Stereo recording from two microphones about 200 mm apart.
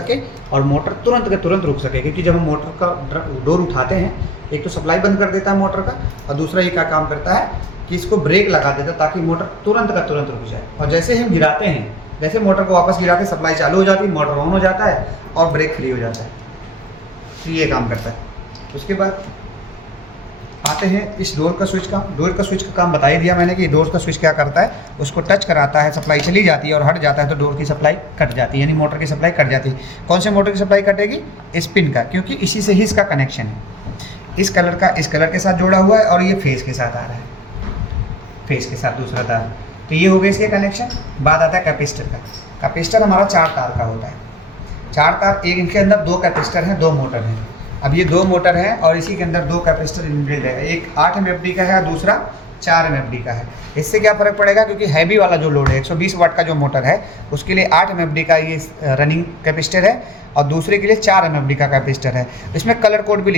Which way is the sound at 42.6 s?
45° left (ahead or behind).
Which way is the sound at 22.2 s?
35° left (ahead or behind).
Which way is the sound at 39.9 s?
40° left (ahead or behind).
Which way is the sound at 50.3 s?
35° left (ahead or behind).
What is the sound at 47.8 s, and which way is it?
Speech, 50° left (ahead or behind).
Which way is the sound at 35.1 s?
60° left (ahead or behind).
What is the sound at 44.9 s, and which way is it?
Speech, 50° left (ahead or behind).